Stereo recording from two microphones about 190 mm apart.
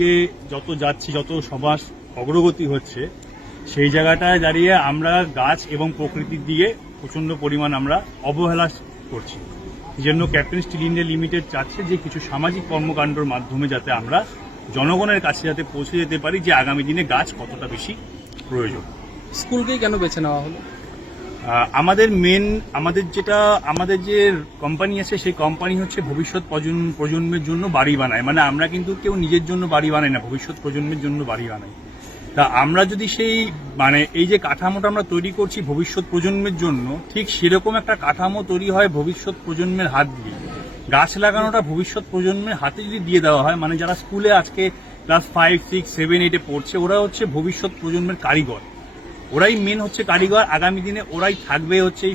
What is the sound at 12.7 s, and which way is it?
Speech, 5° left (ahead or behind).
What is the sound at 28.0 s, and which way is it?
A man's voice, 5° left (ahead or behind).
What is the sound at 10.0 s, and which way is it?
A man's voice, 5° left (ahead or behind).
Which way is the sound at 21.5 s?
5° left (ahead or behind).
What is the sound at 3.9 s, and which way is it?
A man's voice, 10° left (ahead or behind).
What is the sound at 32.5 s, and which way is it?
A man's voice, 5° left (ahead or behind).